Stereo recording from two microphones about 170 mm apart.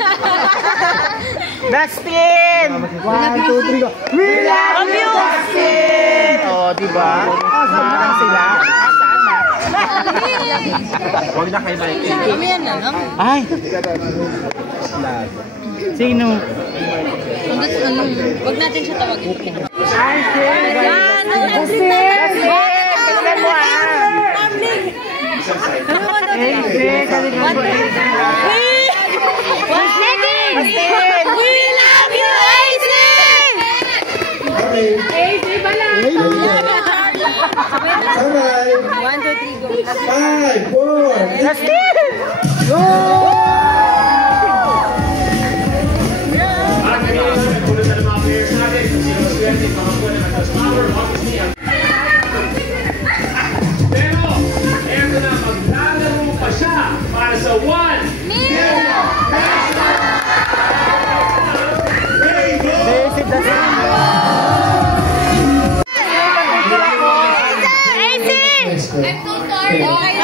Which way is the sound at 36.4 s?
30° right (ahead or behind).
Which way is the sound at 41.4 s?
Centre (ahead or behind).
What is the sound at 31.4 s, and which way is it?
Crowd, 35° right (ahead or behind).